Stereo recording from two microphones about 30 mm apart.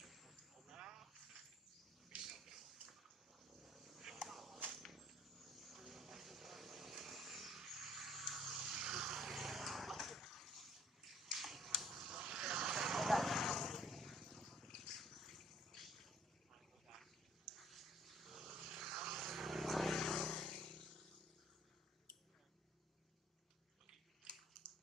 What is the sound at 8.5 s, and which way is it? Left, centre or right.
Vehicle, right.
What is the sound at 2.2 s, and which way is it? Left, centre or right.
Bathtub, centre.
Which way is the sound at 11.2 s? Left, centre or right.
Centre.